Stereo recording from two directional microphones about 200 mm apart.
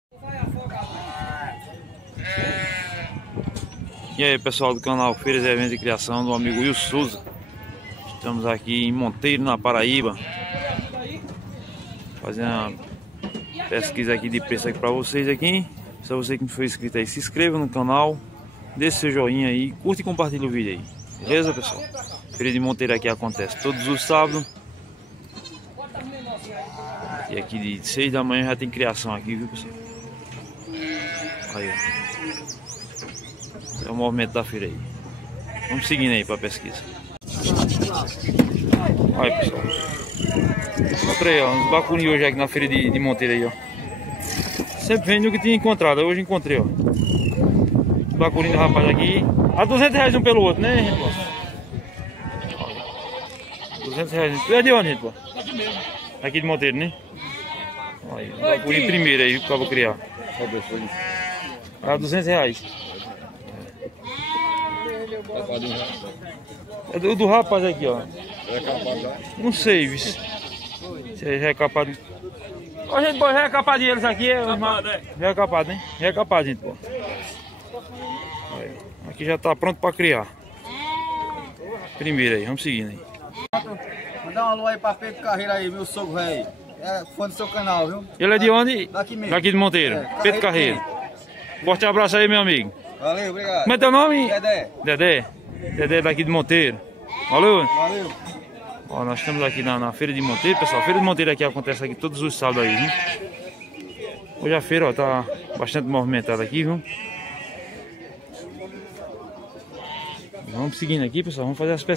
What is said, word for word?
E aí, pessoal do canal Feiras e Eventos de Criação do amigo Will Souza. Estamos aqui em Monteiro, na Paraíba, fazendo uma pesquisa aqui de preço aqui para vocês aqui. Se você que não for inscrito aí, se inscreva no canal, deixe seu joinha aí, curte e compartilhe o vídeo aí. Beleza, pessoal? Feira de Monteiro aqui acontece todos os sábados. E aqui de seis da manhã já tem criação aqui, viu, pessoal? Aí, ó. É o movimento da feira aí. Vamos seguindo aí para pesquisa. Olha, pessoal. Encontrei, ó, uns bacurinhos hoje aqui na feira de, de Monteiro aí, ó. Sempre vendo o que tinha encontrado. Hoje encontrei, ó. Os bacurinhos do rapaz aqui. A duzentos reais um pelo outro, né, gente? duzentos reais. Tu é de onde, gente? Aqui mesmo. Aqui de Monteiro, né? Olha, um bacurinho primeiro aí, que eu vou criar. A duzentos reais. É do, do rapaz aqui, ó. Não sei, vice. Se já é capado. Ó, gente, pô, já é capado de eles aqui. É uma... Já é capado, né? Já é capado, gente, pô. Aí, aqui já tá pronto pra criar. Primeiro aí, vamos seguindo aí. Mandar um alô aí pra Pedro Carreira aí, meu sogro velho. É fã do seu canal, viu? Ele é de onde? Daqui mesmo. Daqui de Monteiro. É, Pedro Carreira. Forte abraço aí, meu amigo. Valeu, obrigado. Como é teu nome? Dedé. Dedé. Dedé daqui de Monteiro. Valeu? Valeu. Ó, nós estamos aqui na, na Feira de Monteiro, pessoal. A Feira de Monteiro aqui acontece aqui todos os sábados aí, viu? Hoje a feira, ó, tá bastante movimentada aqui, viu? Vamos seguindo aqui, pessoal. Vamos fazer as pesquisas.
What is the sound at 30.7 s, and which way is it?
Sheep, 60° right (ahead or behind).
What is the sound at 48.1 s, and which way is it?
Speech, centre (ahead or behind).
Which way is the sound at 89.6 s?
Centre (ahead or behind).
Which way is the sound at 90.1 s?
10° left (ahead or behind).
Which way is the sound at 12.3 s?
5° left (ahead or behind).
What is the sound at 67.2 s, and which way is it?
A man's voice, 10° right (ahead or behind).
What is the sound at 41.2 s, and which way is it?
Speech, centre (ahead or behind).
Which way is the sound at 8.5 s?
Centre (ahead or behind).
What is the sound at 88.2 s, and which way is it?
A man's voice, centre (ahead or behind).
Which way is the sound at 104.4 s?
Centre (ahead or behind).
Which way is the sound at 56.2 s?
Centre (ahead or behind).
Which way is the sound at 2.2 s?
55° right (ahead or behind).